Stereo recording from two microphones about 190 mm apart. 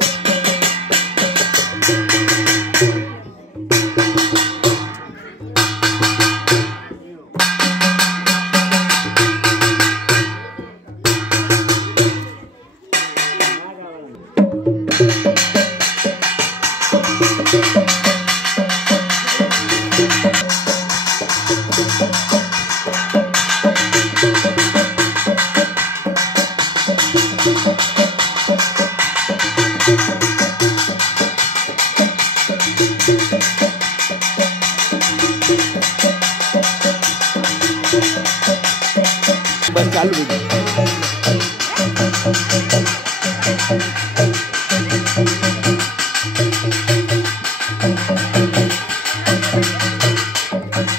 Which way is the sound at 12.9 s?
40° right (ahead or behind).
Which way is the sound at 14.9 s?
10° right (ahead or behind).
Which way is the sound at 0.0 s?
30° right (ahead or behind).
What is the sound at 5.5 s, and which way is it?
Music, centre (ahead or behind).